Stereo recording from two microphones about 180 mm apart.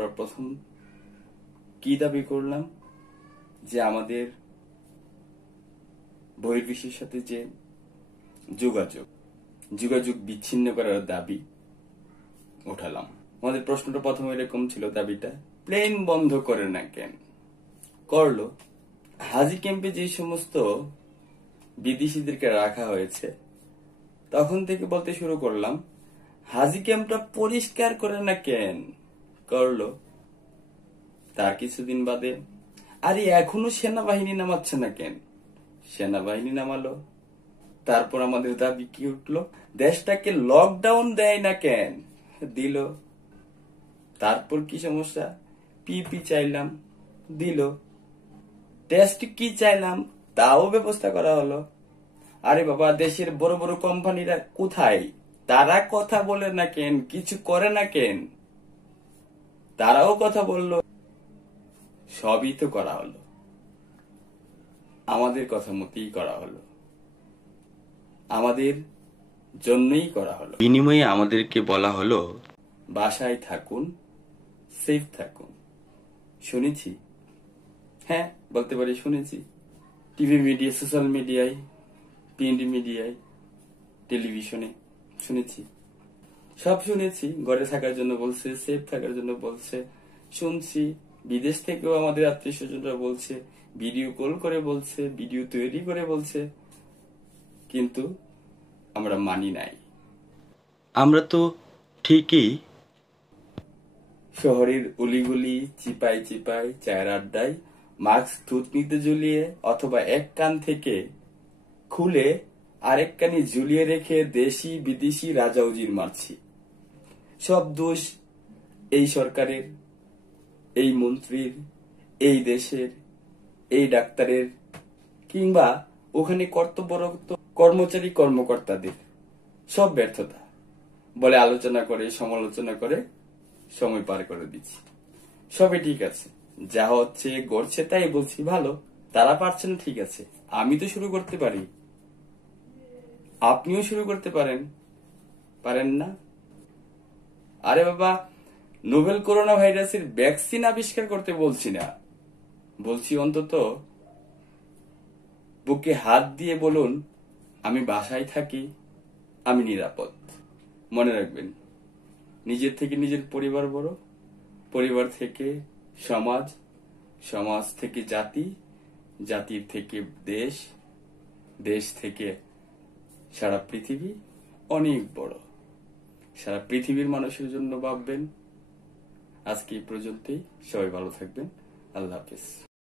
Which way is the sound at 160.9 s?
Centre (ahead or behind).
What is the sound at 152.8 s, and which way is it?
Speech, 5° right (ahead or behind).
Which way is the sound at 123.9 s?
5° right (ahead or behind).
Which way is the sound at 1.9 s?
Centre (ahead or behind).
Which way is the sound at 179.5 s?
Centre (ahead or behind).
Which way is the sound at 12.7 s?
5° right (ahead or behind).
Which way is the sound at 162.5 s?
Centre (ahead or behind).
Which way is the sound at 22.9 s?
Centre (ahead or behind).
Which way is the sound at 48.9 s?
Centre (ahead or behind).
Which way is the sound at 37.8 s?
Centre (ahead or behind).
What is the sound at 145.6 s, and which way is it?
Speech, centre (ahead or behind).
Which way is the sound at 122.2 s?
Centre (ahead or behind).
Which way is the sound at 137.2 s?
Centre (ahead or behind).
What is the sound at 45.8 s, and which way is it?
Speech, centre (ahead or behind).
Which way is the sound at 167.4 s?
Centre (ahead or behind).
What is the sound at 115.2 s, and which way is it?
Speech, 25° right (ahead or behind).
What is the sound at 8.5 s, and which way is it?
Speech, centre (ahead or behind).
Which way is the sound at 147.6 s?
Centre (ahead or behind).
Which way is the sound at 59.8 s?
Centre (ahead or behind).